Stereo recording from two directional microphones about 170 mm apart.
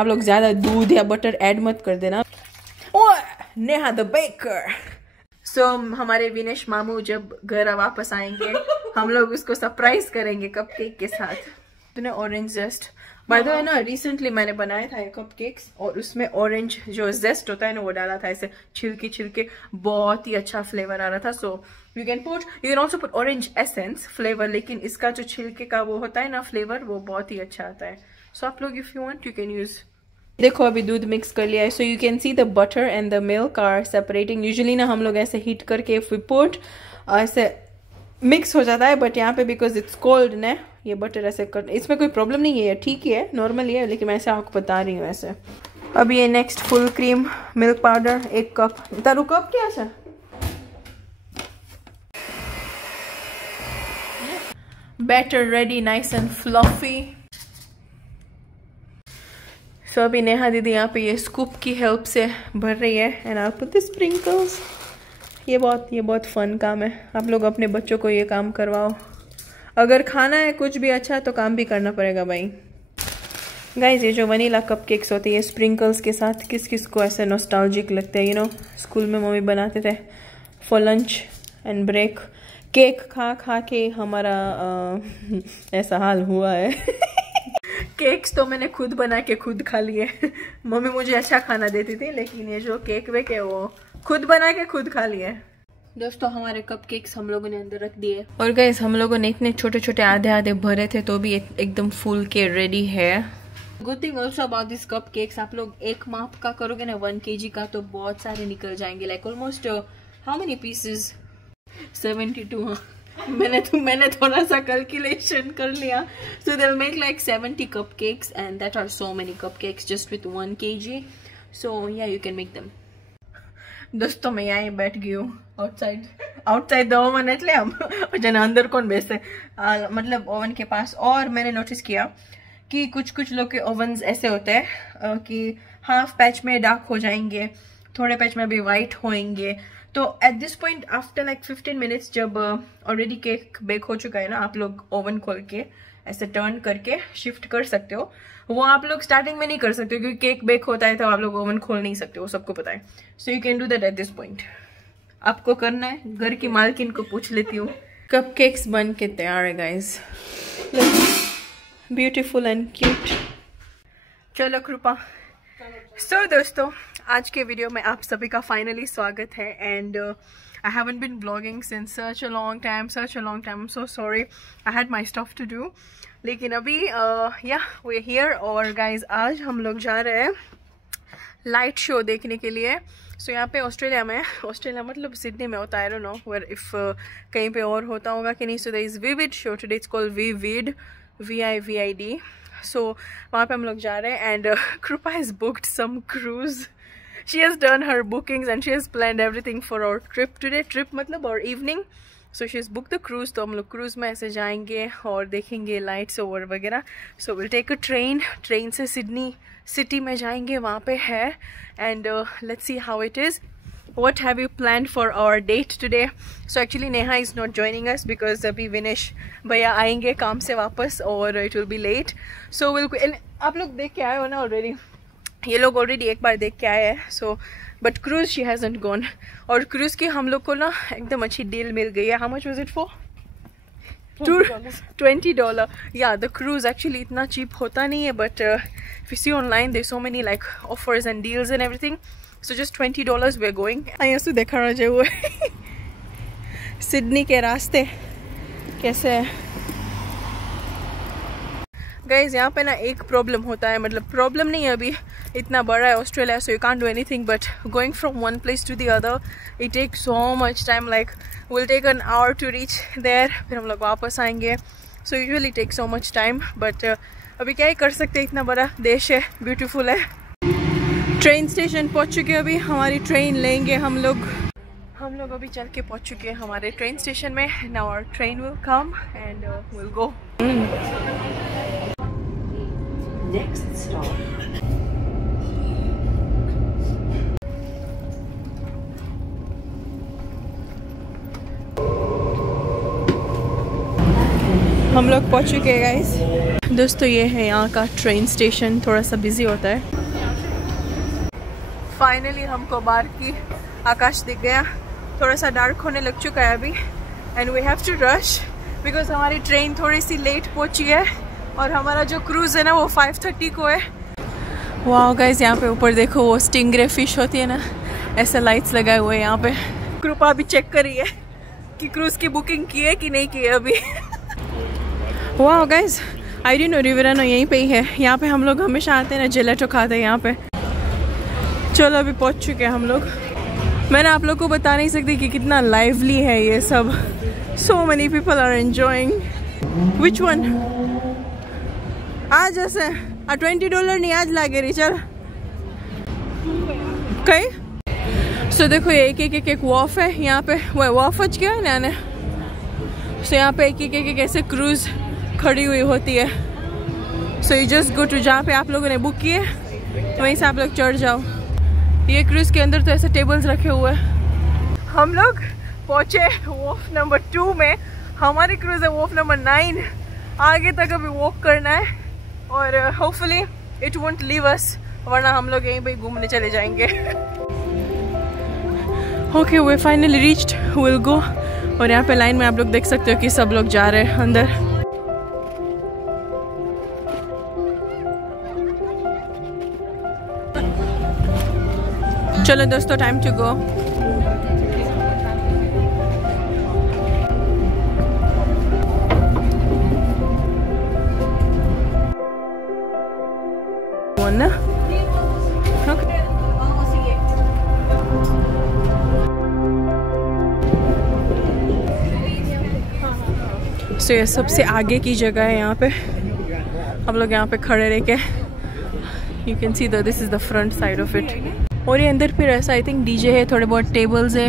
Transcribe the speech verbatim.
आप लोग ज्यादा दूध या बटर ऐड मत कर देना। ओह Neha the baker. So so, हमारे विनेश मामू जब घर वापस आएंगे हम लोग उसको सरप्राइज करेंगे कपकेक के साथ। तूने ऑरेंज जेस्ट बाय द वे ना रिसेंटली मैंने बनाया था कपकेक्स और उसमें ऑरेंज जो जेस्ट होता है ना वो डाला था, ऐसे छिलके छिलके, बहुत ही अच्छा फ्लेवर आ रहा था। So you can put you can also put orange essence flavour, लेकिन इसका जो छिलके का वो होता है ना फ्लेवर वो बहुत ही अच्छा आता है। सो so, आप लोग if you want you can use. देखो अभी दूध मिक्स कर लिया है। So you can see the butter and the milk are separating. Usually ना हम लोग ऐसे हीट करके इफ वी पुट ऐसे मिक्स हो जाता है, बट यहाँ पे बिकॉज इट्स कोल्ड ना ये बटर ऐसे कर, इसमें कोई प्रॉब्लम नहीं है, ठीक ही है, नॉर्मल ही है, लेकिन मैं ऐसे आपको बता रही हूँ ऐसे। अब ये next full cream milk powder एक कप, तारू कप क्या है batter ready nice and fluffy. सो अभी नेहा दीदी यहाँ पे ये स्कूप की हेल्प से भर रही है and I put the sprinkles. ये बहुत ये बहुत फन काम है, आप लोग अपने बच्चों को ये काम करवाओ। अगर खाना है कुछ भी अच्छा तो काम भी करना पड़ेगा भाई। गाइज ये जो वनीला कपकेक्स होते हैं ये स्प्रिंकल्स के साथ किस किस को ऐसे नॉस्टैल्जिक लगते हैं, यू नो स्कूल में मम्मी बनाते थे for lunch and break. Cake खा खा के हमारा आ, ऐसा हाल हुआ है। केक्स तो मैंने खुद बना के खुद खा लिए। मम्मी मुझे अच्छा खाना देती थी, लेकिन ये जो केक वेक है वो खुद बना के खुद खा लिए। दोस्तों हमारे कपकेक्स हम लोगों ने अंदर रख दिए और गाइस हम लोगों ने इतने छोटे छोटे आधे आधे भरे थे तो भी एकदम फुल के रेडी है। Good thing also about this cupcakes, आप लोग एक माप का करोगे ना वन केजी का तो बहुत सारे निकल जाएंगे। Like almost how many pieces seventy two. मैंने तो मैंने थोड़ा सा कैलकुलेशन कर लिया। सो they will make like seventy cupcakes and that are so many cupcakes just with one KG. सो या यू कैन मेक देम। दोस्तों मैं यहाँ बैठ गई हूँ आउटसाइड आउटसाइड द ओवन, એટલે हम जन अंदर कौन बैसे आ, मतलब ओवन के पास। और मैंने नोटिस किया कि कुछ कुछ लोग के ओवन्स ऐसे होते हैं कि हाफ पैच में डार्क हो जाएंगे, थोड़े पैच में भी वाइट होंगे। तो at this point after like fifteen minutes जब ऑलरेडी केक बेक हो चुका है ना, आप लोग ओवन खोल के ऐसे टर्न करके शिफ्ट कर सकते हो। वो आप लोग स्टार्टिंग में नहीं कर सकते क्योंकि केक बेक होता है तो आप लोग ओवन खोल नहीं सकते, वो सबको पता है। So you can do that at this point. आपको करना है, घर की मालकिन को पूछ लेती हूँ। कपकेक्स बन के तैयार है गाइस, ब्यूटीफुल एंड क्यूट। चलो कृपा। सो so, दोस्तों आज के वीडियो में आप सभी का फाइनली स्वागत है and I haven't been vlogging since such a long time, such a long time. I'm so sorry. I had my stuff to do. लेकिन अभी yeah, we're here और guys आज हम लोग जा रहे हैं लाइट शो देखने के लिए। सो so, यहाँ पे ऑस्ट्रेलिया में, ऑस्ट्रेलिया मतलब सिडनी में होता है, I don't know where if uh, कहीं पे और होता होगा कि नहीं। So there is Vivid show today. It's called Vivid, V I V I D. So वहाँ पे हम लोग जा रहे हैं and uh, Krupa has booked some cruise. She has done her bookings and she has planned everything for our trip today. Trip मतलब our evening. So she has booked the cruise. तो हम लोग cruise में ऐसे जाएंगे और देखेंगे lights over वगैरह. So we'll take a train. Train से Sydney city में जाएंगे, वहाँ पे है and uh, let's see how it is. What have you planned for our date today? So actually Neha is not joining us because अभी विनेश भैया आएंगे काम से वापस और it will be late. So we'll आप लोग देख के आए हो ना already. ये लोग ऑलरेडी एक बार देख के आए हैं, so but cruise she hasn't gone. और क्रूज की हम लोग को ना एकदम अच्छी डील मिल गई है। How much was it for? Twenty dollar. या द क्रूज एक्चुअली इतना चीप होता नहीं है, but if you see online there so many like offers and deals and everything, so just twenty dollars we are going. आई ऐसे देखा रहा जाए वो सिडनी के रास्ते कैसे है। गाइज यहाँ पे ना एक प्रॉब्लम होता है, मतलब प्रॉब्लम नहीं है, अभी इतना बड़ा है Australia, so you can't do anything, but going from one place to the other it take so much time, like will take an hour to reach there, फिर हम लोग वापस आएंगे, so usually take so much time, but अभी क्या ही कर सकते हैं, इतना बड़ा देश है, ब्यूटीफुल है। ट्रेन स्टेशन पहुँच चुके हैं, अभी हमारी ट्रेन लेंगे हम लोग हम लोग अभी चल के पहुँच चुके हैं हमारे ट्रेन स्टेशन में। Now our train will come and will go. Next stop. हम लोग पहुंच चुके हैं गाइस। दोस्तों ये है यहाँ का ट्रेन स्टेशन, थोड़ा सा बिजी होता है। फाइनली हमको बाहर की आकाश दिख गया, थोड़ा सा डार्क होने लग चुका है अभी, and we have to rush because हमारी ट्रेन थोड़ी सी लेट पहुंची है और हमारा जो क्रूज़ है ना वो फाइव थर्टी को है। वाह गाइस यहाँ पे ऊपर देखो वो स्टिंगरे फिश होती है ना, ऐसे लाइट्स लगाए हुए हैं यहाँ पे। कृपा अभी चेक करी है कि क्रूज़ की बुकिंग की है कि नहीं की है अभी। वाह गाइस आई डोंट नो रिवरानो यहीं पे ही है। यहाँ पे हम लोग हमेशा आते हैं ना, जेलेटो खाते हैं यहाँ पे। चलो अभी पहुँच चुके हैं हम लोग। मैंने आप लोग को बता नहीं सकती कि कितना लाइवली है ये सब। So many people are enjoying. Which one? आज ऐसे आ ट्वेंटी डॉलर नहीं आज लागे रही चल कहीं। सो so, देखो ये एक एक एक एक वॉफ है यहाँ पे, वो वॉफ अच क्या है ना। सो so, यहाँ पे एक एक एक एक ऐसे क्रूज खड़ी हुई होती है। So you just go to जहाँ पे आप लोगों ने बुक किए वहीं से आप लोग चढ़ जाओ। ये क्रूज के अंदर तो ऐसे टेबल्स रखे हुए हैं। हम लोग पहुँचे वॉफ नंबर टू में, हमारी क्रूज है वॉफ नंबर नाइन। आगे तक अभी वॉक करना है और hopefully it won't leave us, वरना हम लोग यहीं पे घूमने चले जाएंगे। Okay we finally reached, will go. और यहाँ पे लाइन में आप लोग देख सकते हो कि सब लोग जा रहे हैं अंदर। चलो दोस्तों टाइम टू गो। ना okay. so, ये सबसे आगे की जगह है यहाँ पे। हम लोग यहाँ पे खड़े रह के you can see that this is the front side of it. और ये अंदर फिर ऐसा आई थिंक डीजे है, थोड़े बहुत टेबल्स है।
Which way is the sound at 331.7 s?
15° left (ahead or behind).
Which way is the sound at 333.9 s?
5° left (ahead or behind).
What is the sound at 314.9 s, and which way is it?
A woman's voice, centre (ahead or behind).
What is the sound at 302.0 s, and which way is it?
A woman's voice, 15° left (ahead or behind).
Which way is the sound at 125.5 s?
20° right (ahead or behind).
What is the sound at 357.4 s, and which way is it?
A woman's voice, 20° left (ahead or behind).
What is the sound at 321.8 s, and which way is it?
Speech, 15° left (ahead or behind).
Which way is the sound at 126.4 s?
5° right (ahead or behind).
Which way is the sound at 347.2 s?
5° left (ahead or behind).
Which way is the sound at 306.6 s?
10° left (ahead or behind).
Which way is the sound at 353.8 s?
5° right (ahead or behind).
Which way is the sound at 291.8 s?
Centre (ahead or behind).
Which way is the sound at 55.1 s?
5° right (ahead or behind).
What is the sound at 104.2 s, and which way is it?
A woman's voice, 15° left (ahead or behind).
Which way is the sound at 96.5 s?
10° left (ahead or behind).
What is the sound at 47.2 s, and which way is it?
Speech, centre (ahead or behind).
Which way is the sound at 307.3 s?
15° left (ahead or behind).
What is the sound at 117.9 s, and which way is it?
Speech, 15° left (ahead or behind).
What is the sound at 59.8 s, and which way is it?
Speech, 10° left (ahead or behind).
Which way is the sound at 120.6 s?
15° left (ahead or behind).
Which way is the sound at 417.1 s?
10° left (ahead or behind).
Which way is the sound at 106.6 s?
10° left (ahead or behind).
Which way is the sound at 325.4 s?
5° left (ahead or behind).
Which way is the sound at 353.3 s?
5° right (ahead or behind).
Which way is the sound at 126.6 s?
5° left (ahead or behind).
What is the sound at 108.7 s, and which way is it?
A woman's voice, 15° left (ahead or behind).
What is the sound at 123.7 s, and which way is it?
Speech, 15° left (ahead or behind).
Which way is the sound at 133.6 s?
15° left (ahead or behind).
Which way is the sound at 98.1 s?
5° left (ahead or behind).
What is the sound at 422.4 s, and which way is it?
A woman's voice, 5° right (ahead or behind).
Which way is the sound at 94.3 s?
10° left (ahead or behind).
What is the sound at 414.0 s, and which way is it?
A woman's voice, 5° right (ahead or behind).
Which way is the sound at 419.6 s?
5° right (ahead or behind).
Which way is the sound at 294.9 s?
Centre (ahead or behind).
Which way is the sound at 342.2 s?
15° left (ahead or behind).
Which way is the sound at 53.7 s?
10° left (ahead or behind).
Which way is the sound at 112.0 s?
10° left (ahead or behind).